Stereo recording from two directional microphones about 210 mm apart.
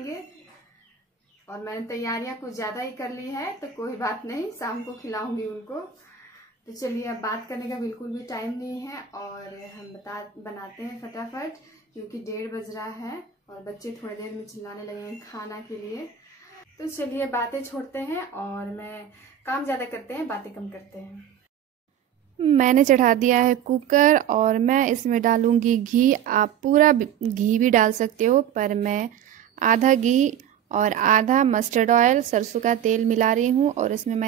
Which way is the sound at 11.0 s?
15° left (ahead or behind).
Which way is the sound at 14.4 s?
15° left (ahead or behind).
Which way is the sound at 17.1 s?
10° left (ahead or behind).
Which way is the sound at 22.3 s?
30° right (ahead or behind).